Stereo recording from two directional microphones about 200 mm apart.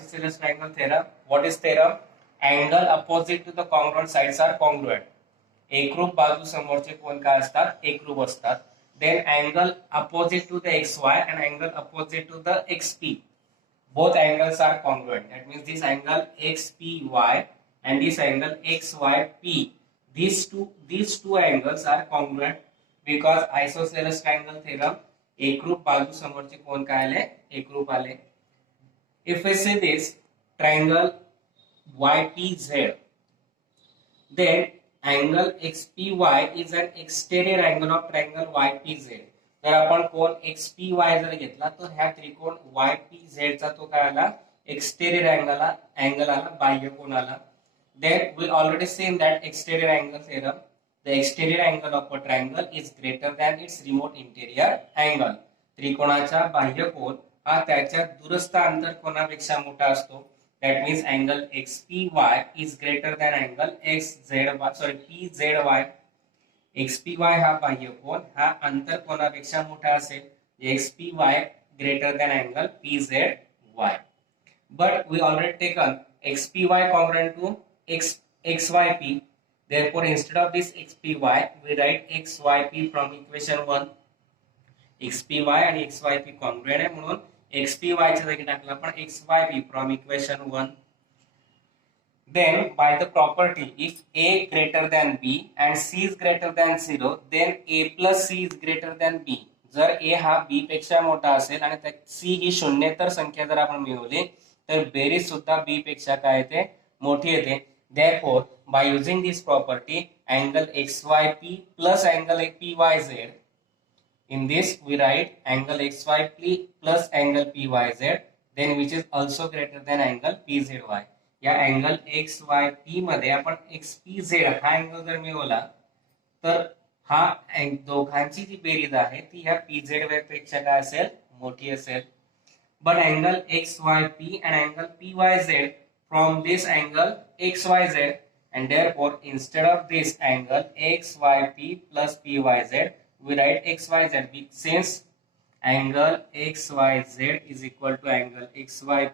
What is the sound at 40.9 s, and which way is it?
A man's voice, 30° right (ahead or behind).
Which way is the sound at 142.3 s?
35° right (ahead or behind).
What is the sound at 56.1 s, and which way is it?
Speech, 30° right (ahead or behind).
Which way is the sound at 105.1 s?
30° right (ahead or behind).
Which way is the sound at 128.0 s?
30° right (ahead or behind).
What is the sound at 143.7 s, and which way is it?
Speech, 25° right (ahead or behind).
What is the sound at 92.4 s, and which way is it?
Speech, 35° right (ahead or behind).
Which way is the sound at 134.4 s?
25° right (ahead or behind).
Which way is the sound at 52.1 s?
30° right (ahead or behind).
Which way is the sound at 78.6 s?
25° right (ahead or behind).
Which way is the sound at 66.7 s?
35° right (ahead or behind).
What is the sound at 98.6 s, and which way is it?
Speech, 30° right (ahead or behind).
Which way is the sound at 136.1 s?
30° right (ahead or behind).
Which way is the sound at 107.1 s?
20° right (ahead or behind).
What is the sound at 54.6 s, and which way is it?
Speech, 30° right (ahead or behind).